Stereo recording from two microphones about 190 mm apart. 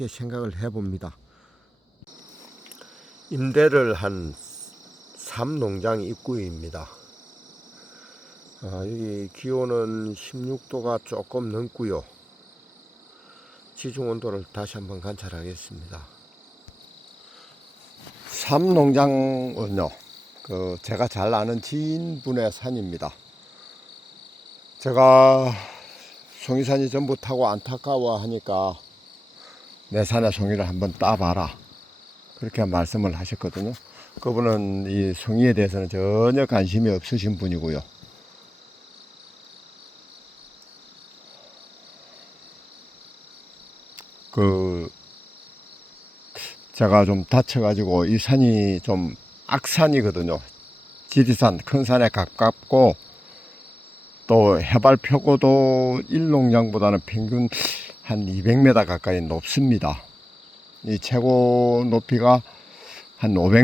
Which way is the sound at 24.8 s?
15° right (ahead or behind).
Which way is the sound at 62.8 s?
5° right (ahead or behind).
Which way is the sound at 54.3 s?
10° right (ahead or behind).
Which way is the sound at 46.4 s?
10° right (ahead or behind).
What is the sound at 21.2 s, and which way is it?
Cricket, 15° right (ahead or behind).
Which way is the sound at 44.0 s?
15° right (ahead or behind).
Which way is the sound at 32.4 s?
5° right (ahead or behind).